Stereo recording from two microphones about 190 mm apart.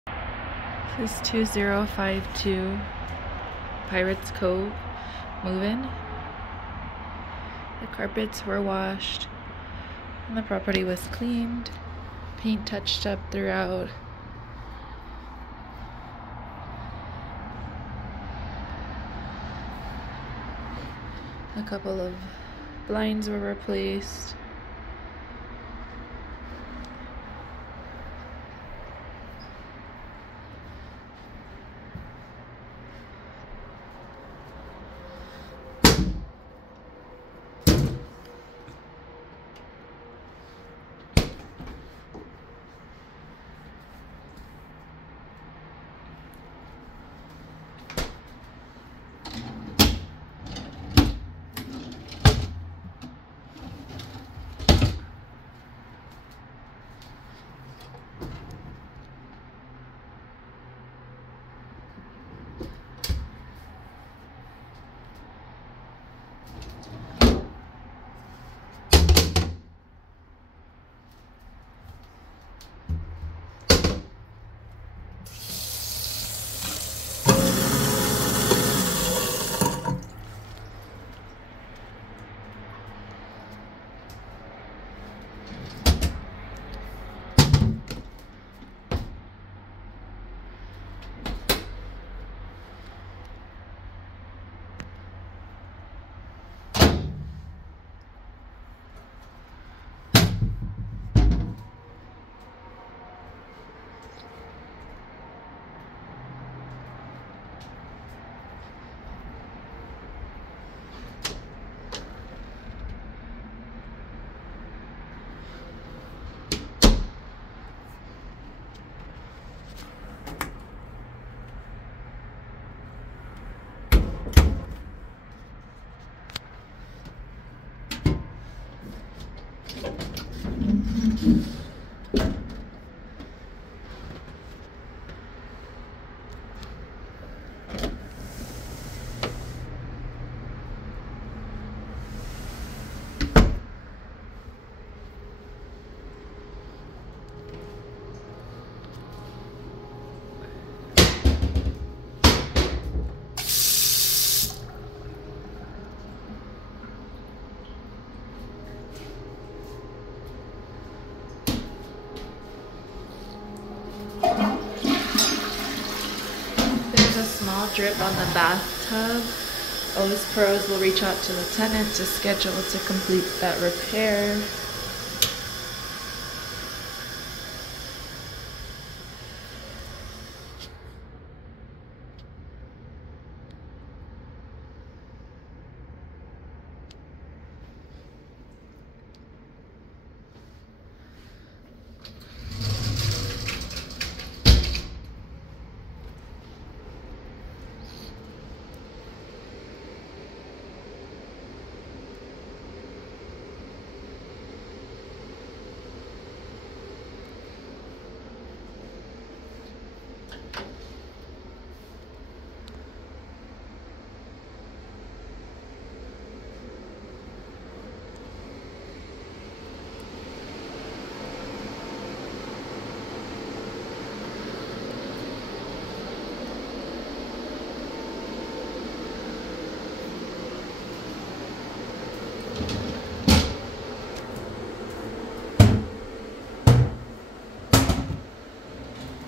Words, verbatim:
This is two zero five two Pirates Cove move-in. The carpets were washed and the property was cleaned, paint touched up throughout. A couple of blinds were replaced. Drip on the bathtub. O's Pros will reach out to the tenant to schedule to complete that repair.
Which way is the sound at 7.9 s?
10° left (ahead or behind).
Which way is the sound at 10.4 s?
10° left (ahead or behind).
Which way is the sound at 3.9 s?
5° left (ahead or behind).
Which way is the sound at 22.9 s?
10° left (ahead or behind).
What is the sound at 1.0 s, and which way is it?
Speech, 10° left (ahead or behind).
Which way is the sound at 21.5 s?
25° left (ahead or behind).